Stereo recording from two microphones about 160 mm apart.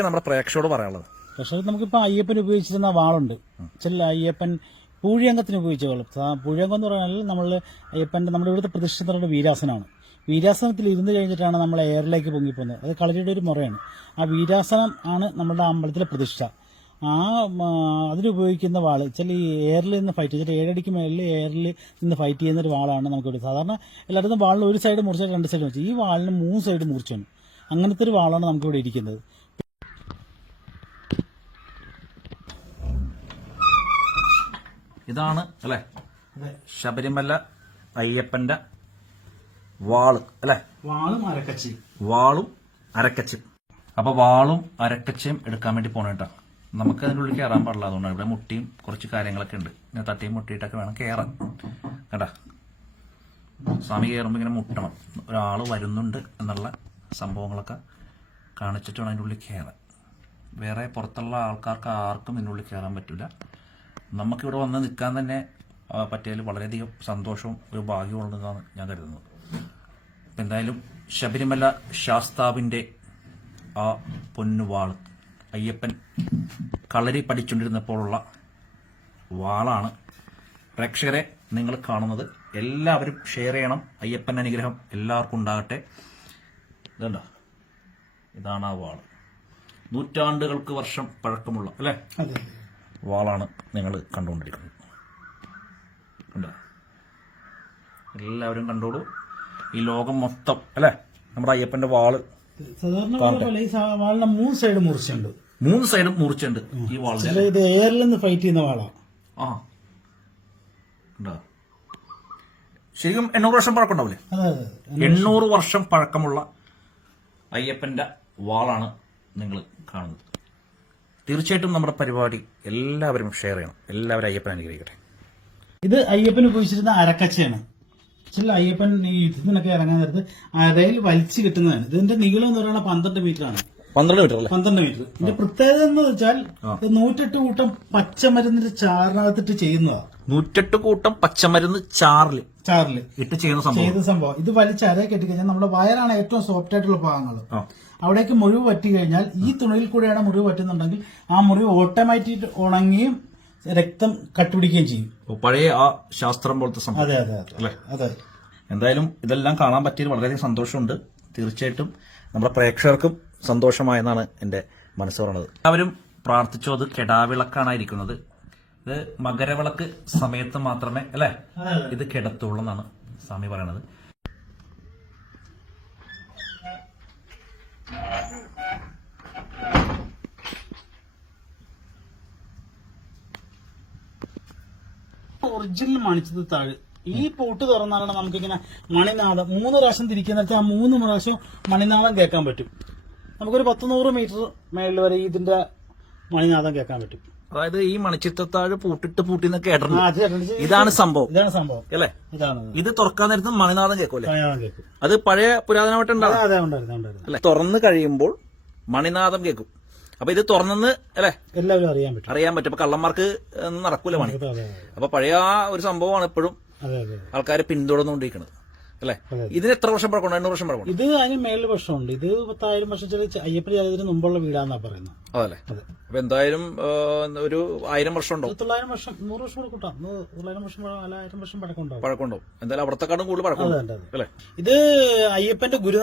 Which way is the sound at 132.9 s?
35° right (ahead or behind).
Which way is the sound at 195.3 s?
30° right (ahead or behind).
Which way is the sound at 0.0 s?
15° right (ahead or behind).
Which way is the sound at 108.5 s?
45° right (ahead or behind).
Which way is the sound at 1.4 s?
35° right (ahead or behind).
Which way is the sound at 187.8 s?
35° right (ahead or behind).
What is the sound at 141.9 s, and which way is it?
Speech, 15° right (ahead or behind).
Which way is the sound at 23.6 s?
35° right (ahead or behind).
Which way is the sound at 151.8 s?
35° right (ahead or behind).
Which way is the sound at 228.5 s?
30° right (ahead or behind).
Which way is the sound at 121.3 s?
10° right (ahead or behind).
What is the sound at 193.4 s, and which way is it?
A man's voice, 30° right (ahead or behind).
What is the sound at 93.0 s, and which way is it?
Speech, 25° right (ahead or behind).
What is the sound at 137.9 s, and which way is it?
Speech, 70° right (ahead or behind).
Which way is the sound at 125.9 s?
35° right (ahead or behind).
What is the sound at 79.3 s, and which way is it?
Speech, 10° right (ahead or behind).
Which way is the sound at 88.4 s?
20° left (ahead or behind).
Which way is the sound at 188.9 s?
70° right (ahead or behind).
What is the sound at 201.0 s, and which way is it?
A man's voice, 20° right (ahead or behind).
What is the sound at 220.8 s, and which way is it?
Speech, 35° right (ahead or behind).